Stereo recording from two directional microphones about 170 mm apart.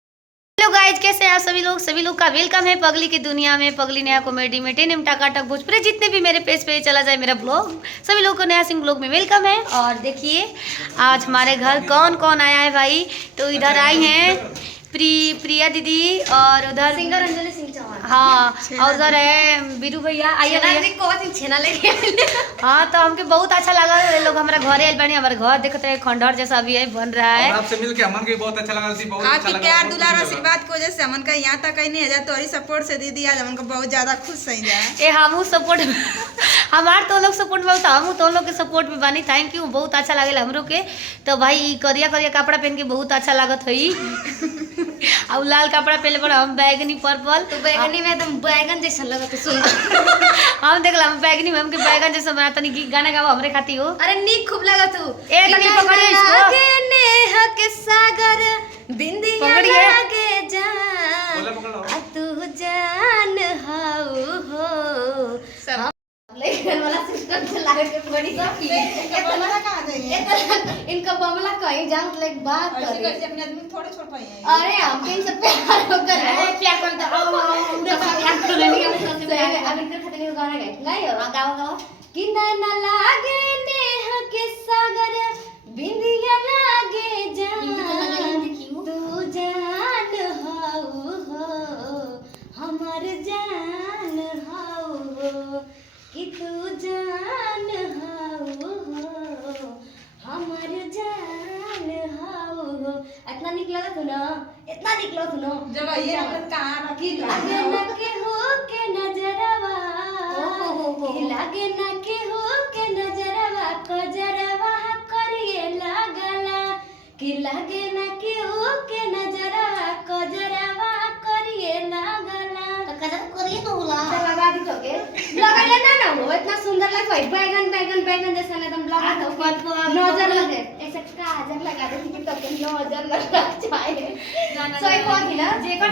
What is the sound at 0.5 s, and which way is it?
A woman's voice, 5° left (ahead or behind).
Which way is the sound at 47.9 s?
35° left (ahead or behind).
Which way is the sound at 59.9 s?
20° left (ahead or behind).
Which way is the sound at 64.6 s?
10° left (ahead or behind).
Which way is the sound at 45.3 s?
10° right (ahead or behind).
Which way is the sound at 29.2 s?
30° left (ahead or behind).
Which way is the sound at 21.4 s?
10° left (ahead or behind).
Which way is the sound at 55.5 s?
10° right (ahead or behind).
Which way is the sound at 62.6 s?
10° left (ahead or behind).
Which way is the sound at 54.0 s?
25° left (ahead or behind).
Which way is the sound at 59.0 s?
15° left (ahead or behind).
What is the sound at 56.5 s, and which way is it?
Child singing, 30° left (ahead or behind).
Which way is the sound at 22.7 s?
15° right (ahead or behind).